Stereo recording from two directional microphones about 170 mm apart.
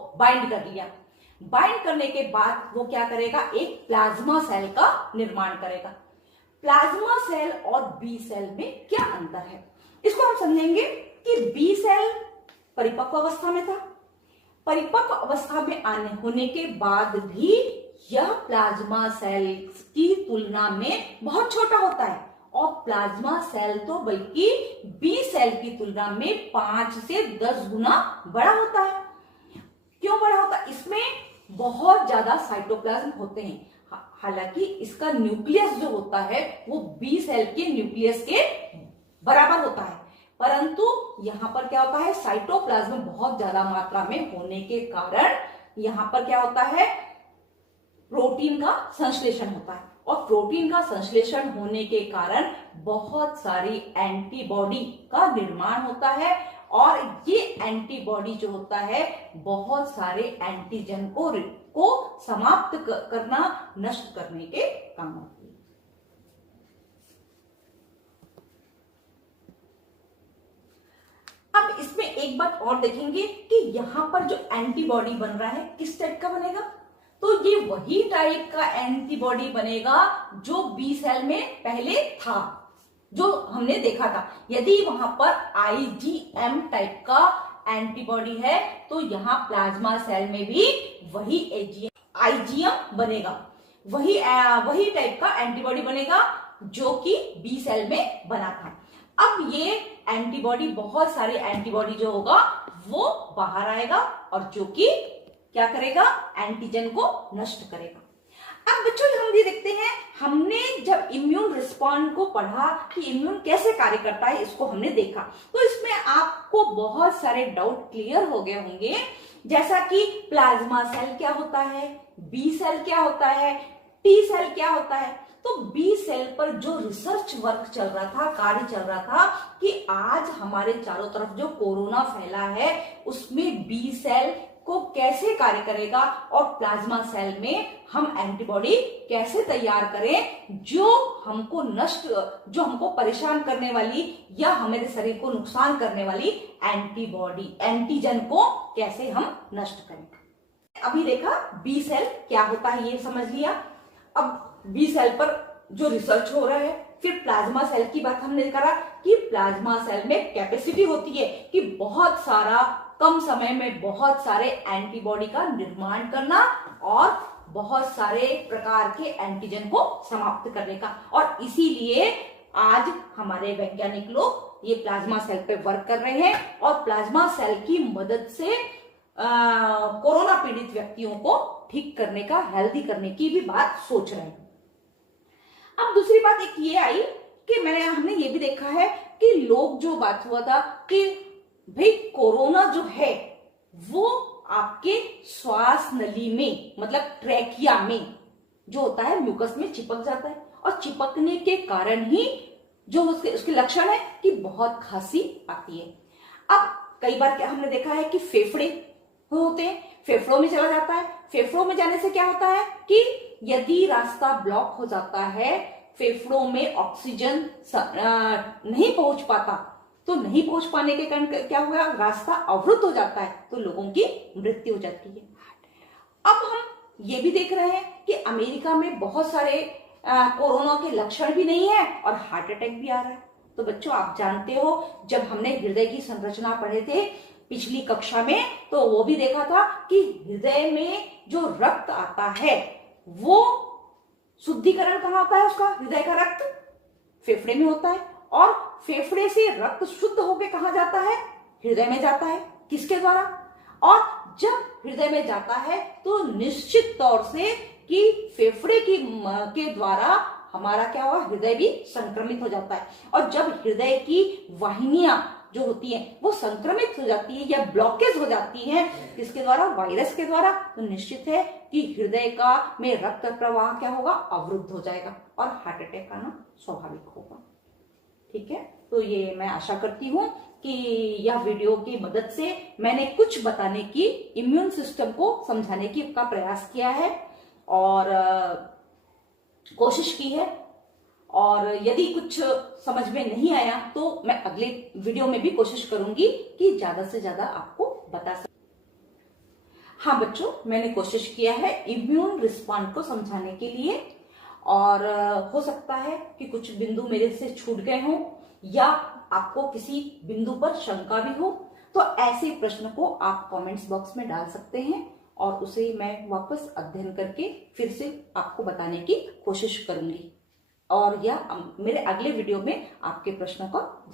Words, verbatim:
Bind कर लिया। Bind करने के बाद वो क्या करेगा, एक प्लाज्मा सेल का निर्माण करेगा। प्लाज्मा सेल और बी सेल में क्या अंतर है, इसको हम समझेंगे कि बी सेल परिपक्व अवस्था में था, परिपक्व अवस्था में आने होने के बाद भी यह प्लाज्मा सेल की तुलना में बहुत छोटा होता है, और प्लाज्मा सेल तो बल्कि बी सेल की तुलना में पांच से दस गुना बड़ा होता है। क्यों बड़ा होता है, इसमें बहुत ज्यादा साइटोप्लाज्म होते हैं, हालांकि इसका न्यूक्लियस जो होता है वो बी सेल के न्यूक्लियस के बराबर होता है, परंतु यहां पर क्या होता है, साइटोप्लाज्म बहुत ज्यादा मात्रा में होने के कारण यहां पर क्या होता है, प्रोटीन का संश्लेषण होता है, और प्रोटीन का संश्लेषण होने के कारण बहुत सारी एंटीबॉडी का निर्माण होता है, और ये एंटीबॉडी जो होता है बहुत सारे एंटीजन को को समाप्त करना, नष्ट करने के काम आती है। अब इसमें एक बात और देखेंगे कि यहां पर जो एंटीबॉडी बन रहा है किस टाइप का बनेगा, तो ये वही टाइप का एंटीबॉडी बनेगा जो बी सेल में पहले था, जो हमने देखा था। यदि वहां पर आईजीएम टाइप का एंटीबॉडी है तो यहाँ प्लाज्मा सेल में भी वही आईजीएम बनेगा, वही आ, वही टाइप का एंटीबॉडी बनेगा जो कि बी सेल में बना था। अब ये एंटीबॉडी, बहुत सारे एंटीबॉडी जो होगा वो बाहर आएगा और जो कि क्या करेगा, एंटीजन को नष्ट करेगा। अब बच्चों हम भी देखते हैं, हमने जब इम्यून रिस्पॉन्स को पढ़ा कि इम्यून कैसे कार्य करता है, इसको हमने देखा, तो इसमें आपको बहुत सारे डाउट क्लियर हो गए होंगे, जैसा कि प्लाज्मा सेल क्या होता है, बी सेल क्या होता है, टी सेल क्या होता है। तो बी सेल पर जो रिसर्च वर्क चल रहा था, कार्य चल रहा था कि आज हमारे चारों तरफ जो कोरोना फैला है उसमें बी सेल को कैसे कार्य करेगा, और प्लाज्मा सेल में हम एंटीबॉडी कैसे तैयार करें जो हमको नष्ट, जो हमको परेशान करने वाली या हमारे शरीर को नुकसान करने वाली एंटीबॉडी, एंटीजन को कैसे हम नष्ट करें। अभी देखा बी सेल क्या होता है, ये समझ लिया। अब बी सेल पर जो रिसर्च हो रहा है, फिर प्लाज्मा सेल की बात हमने करा कि प्लाज्मा सेल में कैपेसिटी होती है कि बहुत सारा, कम समय में बहुत सारे एंटीबॉडी का निर्माण करना और बहुत सारे प्रकार के एंटीजन को समाप्त करने का, और इसीलिए आज हमारे वैज्ञानिक लोग ये प्लाज्मा सेल पे वर्क कर रहे हैं, और प्लाज्मा सेल की मदद से कोरोना पीड़ित व्यक्तियों को ठीक करने का, हेल्दी करने की भी बात सोच रहे हैं। अब दूसरी बात एक ये आई कि मैंने हमने ये भी देखा है कि लोग जो बात हुआ था कि भाई कोरोना जो है वो आपके श्वास नली में, मतलब ट्रैकिया में जो होता है म्यूकस में चिपक जाता है, और चिपकने के कारण ही जो उसके उसके लक्षण है कि बहुत खांसी आती है। अब कई बार क्या हमने देखा है कि फेफड़े होते हैं, फेफड़ों में चला जाता है। फेफड़ों में जाने से क्या होता है कि यदि रास्ता ब्लॉक हो जाता है, फेफड़ों में ऑक्सीजन नहीं पहुंच पाता, तो नहीं पहुंच पाने के कारण क्या हुआ, रास्ता अवरुद्ध हो जाता है, तो लोगों की मृत्यु हो जाती है। अब हम ये भी देख रहे हैं कि अमेरिका में बहुत सारे कोरोना के लक्षण भी नहीं है और हार्ट अटैक भी आ रहा है। तो बच्चों आप जानते हो, जब हमने हृदय की संरचना पढ़े थे पिछली कक्षा में, तो वो भी देखा था कि हृदय में जो रक्त आता है वो शुद्धिकरण कहाँ होता है उसका, हृदय का रक्त फेफड़े में होता है, और फेफड़े से रक्त शुद्ध होकर कहाँ जाता है, हृदय में जाता है। किसके द्वारा? और जब हृदय में जाता है तो निश्चित तौर से कि फेफड़े की के द्वारा हमारा क्या हुआ, हृदय भी संक्रमित हो जाता है। और जब हृदय की वाहिनियां जो होती हैं वो संक्रमित हो जाती है या ब्लॉकेज हो जाती है, किसके द्वारा, वायरस के द्वारा, तो निश्चित है कि हृदय का में रक्त प्रवाह क्या होगा, अवरुद्ध हो जाएगा और हार्ट अटैक आना स्वाभाविक होगा। ठीक है, तो ये मैं आशा करती हूं कि यह वीडियो की मदद से मैंने कुछ बताने की, इम्यून सिस्टम को समझाने की का प्रयास किया है और कोशिश की है। और यदि कुछ समझ में नहीं आया तो मैं अगले वीडियो में भी कोशिश करूंगी कि ज्यादा से ज्यादा आपको बता सकूं। हाँ बच्चों, मैंने कोशिश किया है इम्यून रिस्पॉन्स को समझाने के लिए, और हो सकता है कि कुछ बिंदु मेरे से छूट गए हों या आपको किसी बिंदु पर शंका भी हो, तो ऐसे प्रश्न को आप कमेंट्स बॉक्स में डाल सकते हैं और उसे मैं वापस अध्ययन करके फिर से आपको बताने की कोशिश करूंगी, और यह मेरे अगले वीडियो में आपके प्रश्नों का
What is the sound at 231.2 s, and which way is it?
A woman's voice, 25° left (ahead or behind).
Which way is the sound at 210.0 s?
35° left (ahead or behind).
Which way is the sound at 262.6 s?
35° left (ahead or behind).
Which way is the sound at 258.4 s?
30° left (ahead or behind).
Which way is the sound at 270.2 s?
35° left (ahead or behind).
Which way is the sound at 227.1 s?
35° left (ahead or behind).